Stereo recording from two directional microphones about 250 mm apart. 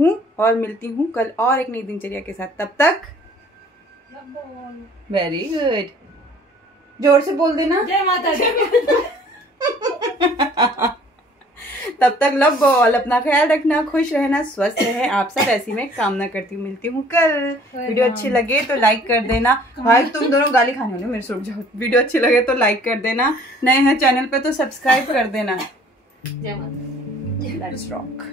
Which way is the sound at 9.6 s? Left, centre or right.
Centre.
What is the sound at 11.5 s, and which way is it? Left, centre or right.
Speech, centre.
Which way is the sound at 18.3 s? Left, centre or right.
Centre.